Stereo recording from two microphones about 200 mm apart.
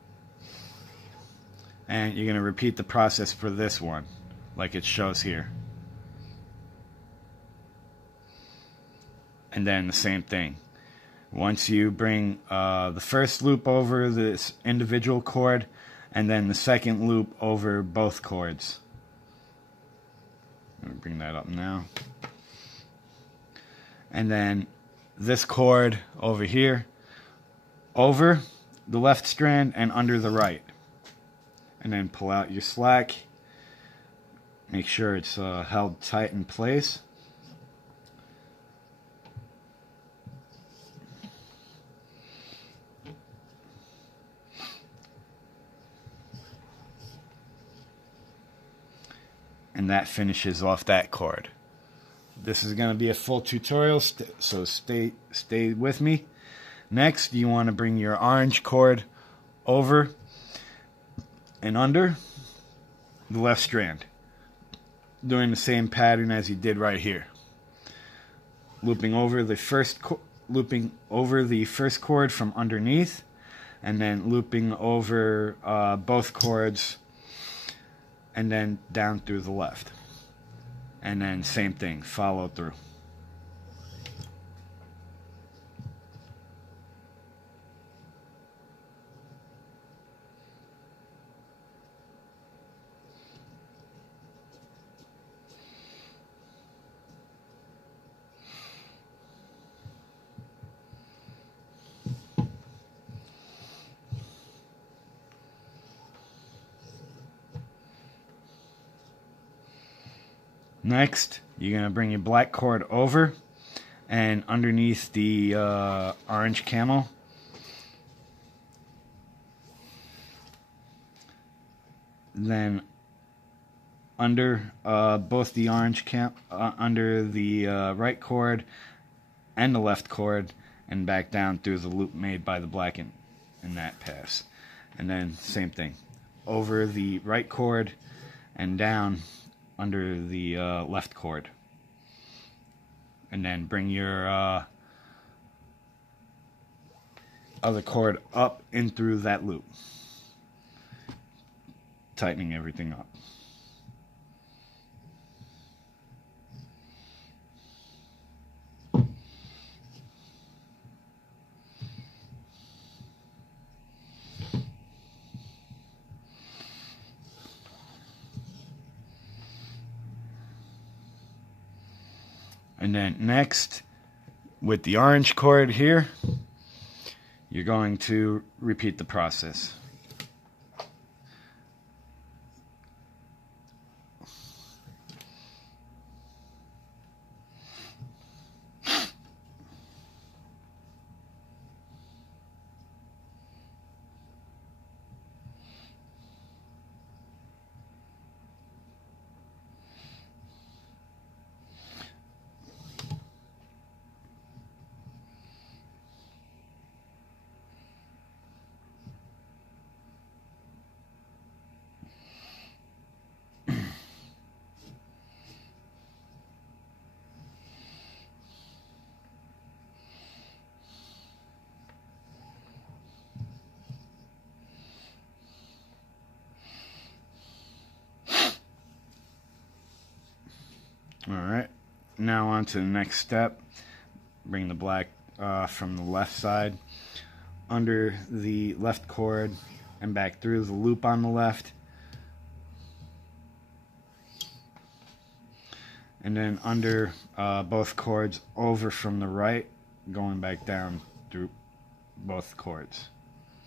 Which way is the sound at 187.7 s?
10° left (ahead or behind).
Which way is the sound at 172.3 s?
10° left (ahead or behind).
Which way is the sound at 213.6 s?
Centre (ahead or behind).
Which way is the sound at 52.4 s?
15° right (ahead or behind).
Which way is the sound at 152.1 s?
Centre (ahead or behind).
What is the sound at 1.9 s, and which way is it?
Speech, 10° left (ahead or behind).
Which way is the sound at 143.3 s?
5° left (ahead or behind).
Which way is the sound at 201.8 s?
10° left (ahead or behind).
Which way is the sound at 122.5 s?
5° left (ahead or behind).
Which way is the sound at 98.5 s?
10° left (ahead or behind).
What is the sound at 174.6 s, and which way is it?
Speech, 5° left (ahead or behind).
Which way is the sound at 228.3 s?
5° left (ahead or behind).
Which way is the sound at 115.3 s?
5° left (ahead or behind).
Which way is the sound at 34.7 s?
10° left (ahead or behind).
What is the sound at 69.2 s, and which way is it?
Speech, 10° left (ahead or behind).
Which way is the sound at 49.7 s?
5° left (ahead or behind).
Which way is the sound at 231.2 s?
5° left (ahead or behind).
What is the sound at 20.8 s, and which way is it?
Speech, 10° left (ahead or behind).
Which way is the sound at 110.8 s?
5° left (ahead or behind).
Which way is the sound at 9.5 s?
10° left (ahead or behind).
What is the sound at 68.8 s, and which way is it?
Speech, 10° left (ahead or behind).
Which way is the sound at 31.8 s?
10° left (ahead or behind).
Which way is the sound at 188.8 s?
Centre (ahead or behind).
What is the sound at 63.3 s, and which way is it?
Speech, 10° left (ahead or behind).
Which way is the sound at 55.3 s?
5° left (ahead or behind).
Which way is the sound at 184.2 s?
Centre (ahead or behind).